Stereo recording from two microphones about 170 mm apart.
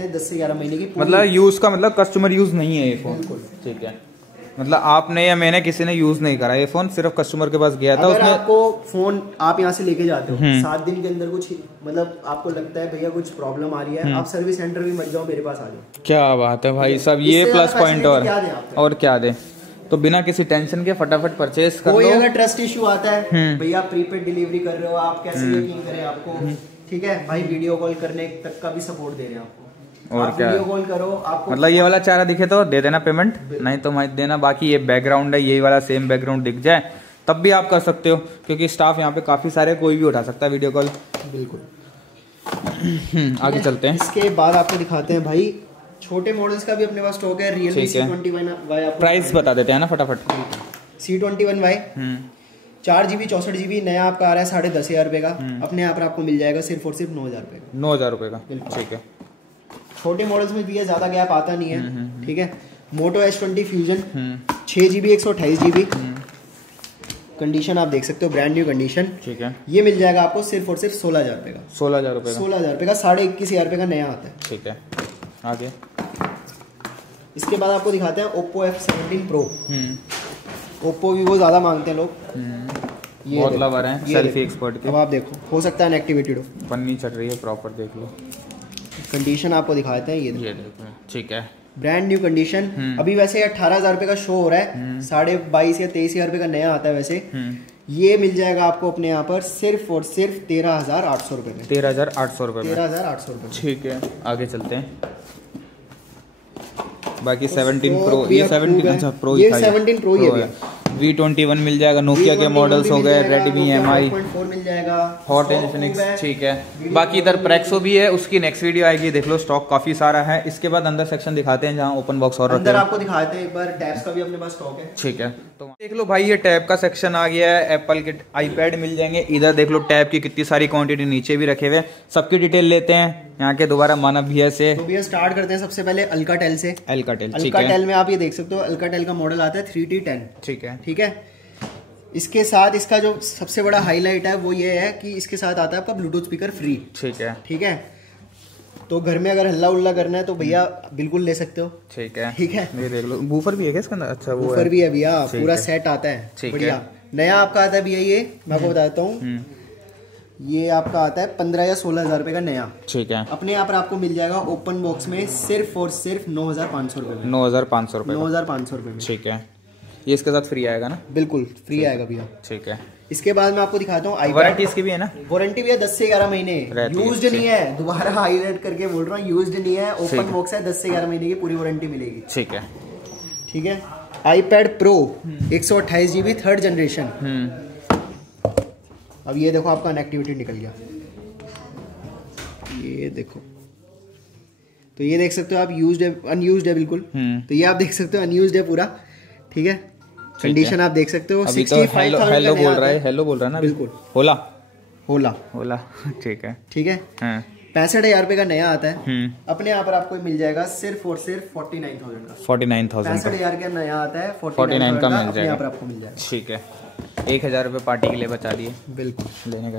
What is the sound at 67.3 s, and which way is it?
Speech, 35° left (ahead or behind).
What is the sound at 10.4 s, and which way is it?
Speech, 35° left (ahead or behind).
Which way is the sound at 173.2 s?
65° left (ahead or behind).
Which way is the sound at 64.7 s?
45° left (ahead or behind).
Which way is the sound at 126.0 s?
5° left (ahead or behind).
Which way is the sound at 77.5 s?
35° left (ahead or behind).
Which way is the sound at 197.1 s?
40° left (ahead or behind).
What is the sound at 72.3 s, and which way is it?
Speech, 50° left (ahead or behind).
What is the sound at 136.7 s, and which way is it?
Speech, 40° left (ahead or behind).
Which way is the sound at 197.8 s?
55° left (ahead or behind).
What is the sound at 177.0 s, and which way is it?
Speech, 50° left (ahead or behind).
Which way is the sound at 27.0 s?
5° left (ahead or behind).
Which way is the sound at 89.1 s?
60° left (ahead or behind).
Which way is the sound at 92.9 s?
60° left (ahead or behind).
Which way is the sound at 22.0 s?
60° left (ahead or behind).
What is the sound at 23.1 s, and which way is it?
Speech, 15° left (ahead or behind).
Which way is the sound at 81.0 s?
40° left (ahead or behind).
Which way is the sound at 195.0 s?
55° left (ahead or behind).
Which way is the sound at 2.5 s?
30° left (ahead or behind).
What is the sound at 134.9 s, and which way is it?
A woman's voice, 55° left (ahead or behind).